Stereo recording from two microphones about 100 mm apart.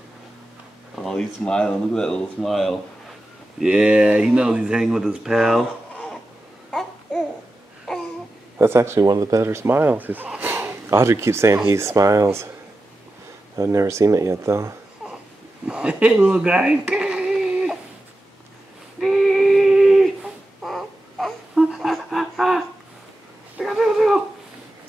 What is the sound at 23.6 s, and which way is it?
Dog, 5° right (ahead or behind).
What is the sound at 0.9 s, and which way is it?
Speech, 5° left (ahead or behind).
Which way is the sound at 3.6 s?
10° right (ahead or behind).